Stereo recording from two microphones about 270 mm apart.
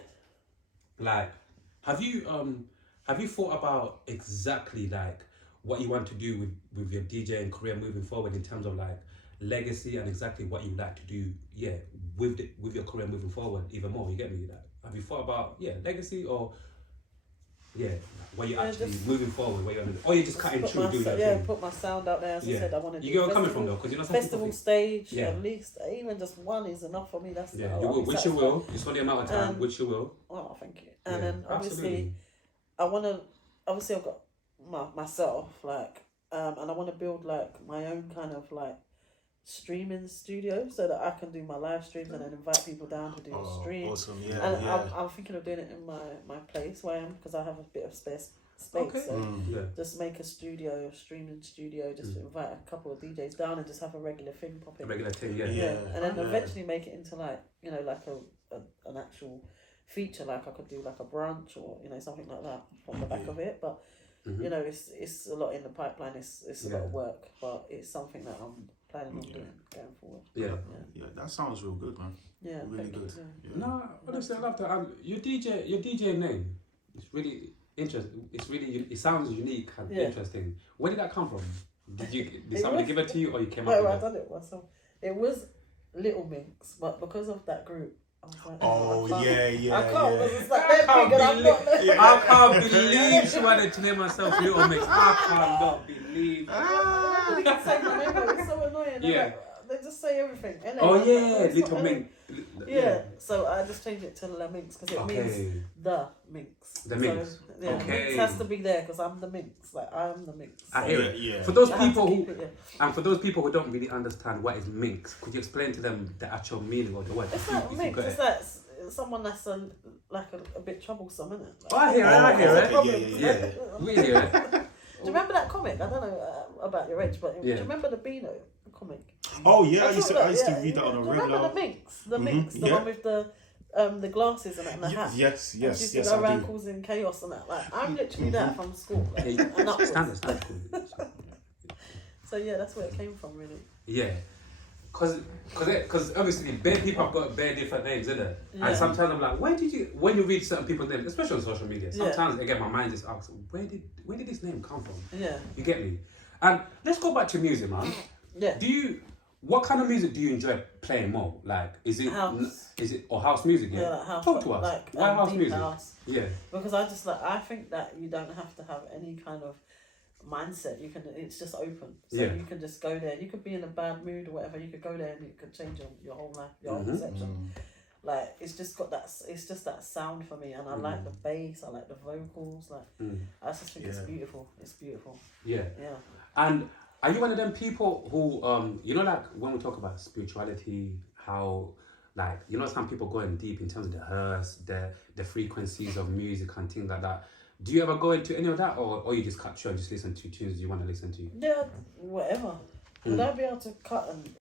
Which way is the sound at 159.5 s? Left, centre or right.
Centre.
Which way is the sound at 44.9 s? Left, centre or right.
Centre.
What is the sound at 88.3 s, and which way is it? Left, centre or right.
Speech, centre.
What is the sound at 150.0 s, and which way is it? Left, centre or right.
Speech, centre.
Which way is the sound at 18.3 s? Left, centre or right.
Left.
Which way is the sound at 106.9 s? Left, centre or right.
Centre.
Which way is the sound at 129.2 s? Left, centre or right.
Right.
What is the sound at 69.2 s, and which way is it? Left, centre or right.
Speech, right.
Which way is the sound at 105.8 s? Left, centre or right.
Centre.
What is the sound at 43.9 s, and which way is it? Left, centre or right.
A man's voice, centre.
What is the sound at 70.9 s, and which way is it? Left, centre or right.
Speech, centre.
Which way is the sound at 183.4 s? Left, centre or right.
Centre.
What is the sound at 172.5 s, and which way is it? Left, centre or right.
Speech, centre.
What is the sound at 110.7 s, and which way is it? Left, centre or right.
Speech, centre.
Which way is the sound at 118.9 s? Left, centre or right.
Centre.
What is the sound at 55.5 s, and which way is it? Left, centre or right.
A man's voice, centre.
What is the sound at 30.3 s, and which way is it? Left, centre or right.
Speech, centre.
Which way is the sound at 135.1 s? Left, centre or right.
Right.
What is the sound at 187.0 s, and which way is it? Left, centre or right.
Speech, centre.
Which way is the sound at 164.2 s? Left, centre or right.
Centre.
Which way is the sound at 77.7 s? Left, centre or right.
Centre.